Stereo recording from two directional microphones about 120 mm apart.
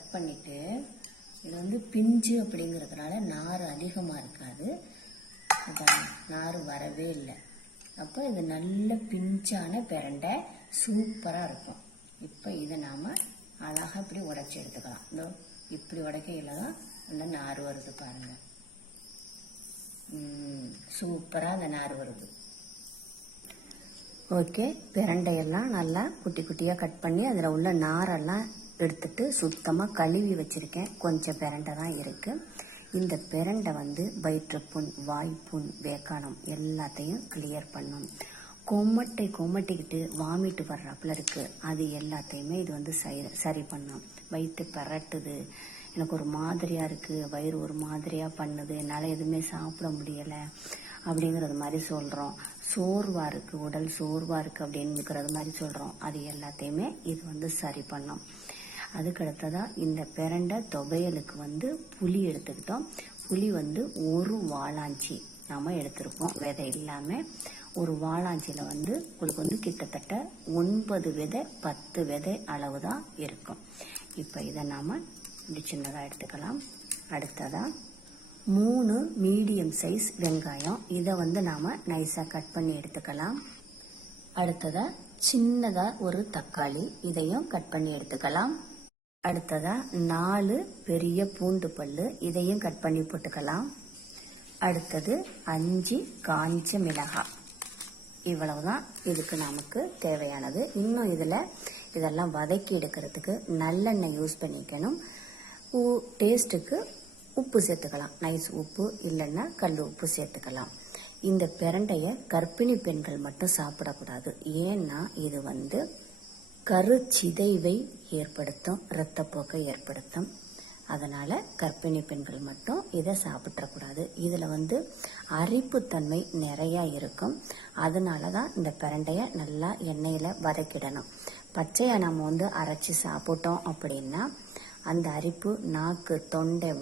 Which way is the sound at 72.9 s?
Centre (ahead or behind).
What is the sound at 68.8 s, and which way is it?
Speech, 10° right (ahead or behind).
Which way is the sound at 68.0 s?
15° right (ahead or behind).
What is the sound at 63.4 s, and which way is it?
A woman's voice, 10° right (ahead or behind).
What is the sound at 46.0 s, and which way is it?
Speech, 5° right (ahead or behind).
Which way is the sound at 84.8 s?
30° right (ahead or behind).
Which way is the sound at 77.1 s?
25° right (ahead or behind).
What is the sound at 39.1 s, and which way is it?
A woman's voice, 15° right (ahead or behind).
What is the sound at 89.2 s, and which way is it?
Speech, 20° right (ahead or behind).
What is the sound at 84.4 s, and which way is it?
A woman's voice, 40° right (ahead or behind).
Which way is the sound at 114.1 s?
40° right (ahead or behind).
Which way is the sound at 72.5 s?
15° right (ahead or behind).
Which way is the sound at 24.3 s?
25° right (ahead or behind).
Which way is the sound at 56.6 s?
20° right (ahead or behind).